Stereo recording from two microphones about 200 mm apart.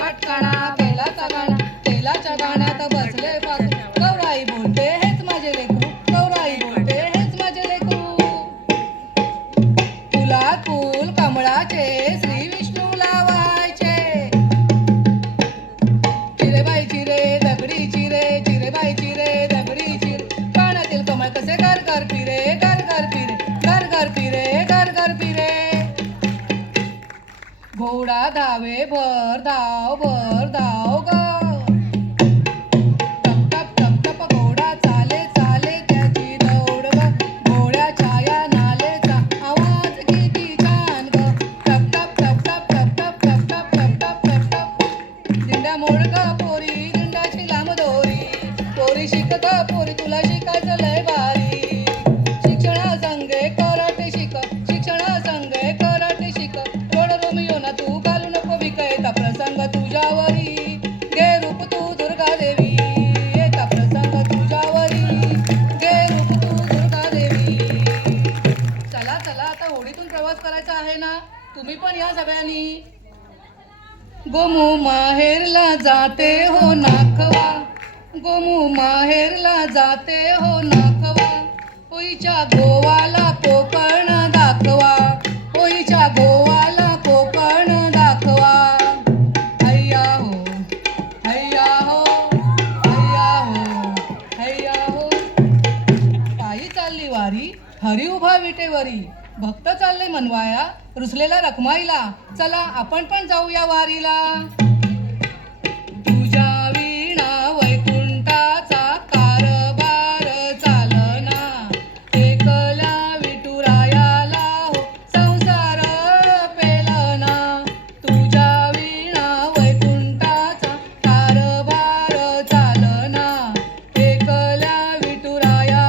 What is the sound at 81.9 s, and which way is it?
Speech, 45° right (ahead or behind).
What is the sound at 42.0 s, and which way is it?
Music, 45° right (ahead or behind).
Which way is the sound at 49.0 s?
45° right (ahead or behind).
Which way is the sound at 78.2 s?
45° right (ahead or behind).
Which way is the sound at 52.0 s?
45° right (ahead or behind).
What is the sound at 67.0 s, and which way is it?
Music, 55° right (ahead or behind).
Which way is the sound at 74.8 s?
45° right (ahead or behind).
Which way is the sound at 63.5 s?
45° right (ahead or behind).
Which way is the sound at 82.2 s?
45° right (ahead or behind).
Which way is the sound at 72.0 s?
50° right (ahead or behind).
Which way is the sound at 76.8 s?
50° right (ahead or behind).